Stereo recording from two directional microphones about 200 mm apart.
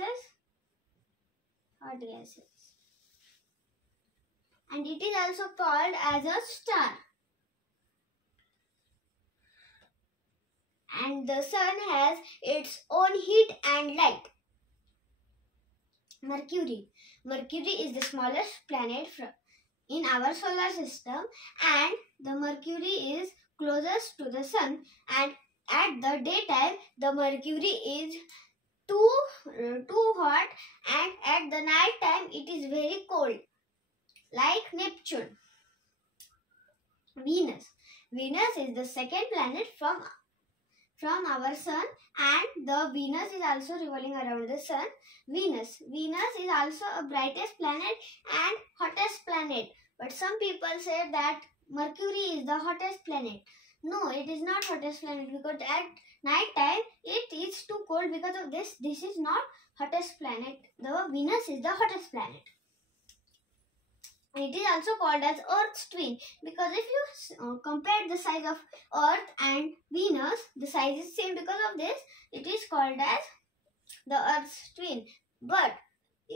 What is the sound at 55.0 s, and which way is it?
A child's voice, 25° left (ahead or behind).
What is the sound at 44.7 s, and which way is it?
A child's voice, 25° left (ahead or behind).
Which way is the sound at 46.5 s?
20° left (ahead or behind).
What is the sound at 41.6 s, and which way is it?
A child's voice, 20° left (ahead or behind).